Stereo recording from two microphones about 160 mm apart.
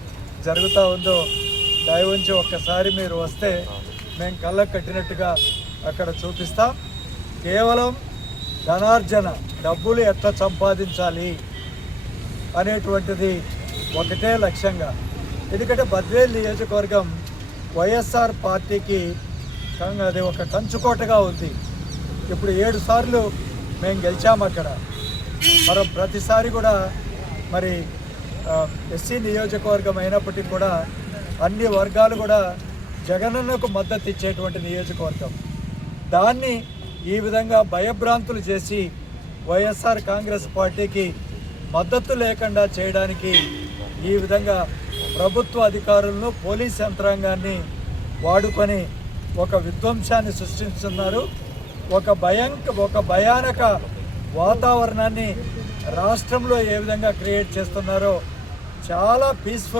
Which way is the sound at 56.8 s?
30° left (ahead or behind).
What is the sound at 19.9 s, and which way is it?
Speech, 25° left (ahead or behind).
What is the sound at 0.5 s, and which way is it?
Speech, 15° left (ahead or behind).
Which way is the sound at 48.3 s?
30° left (ahead or behind).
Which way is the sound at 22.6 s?
25° left (ahead or behind).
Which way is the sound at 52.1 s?
35° left (ahead or behind).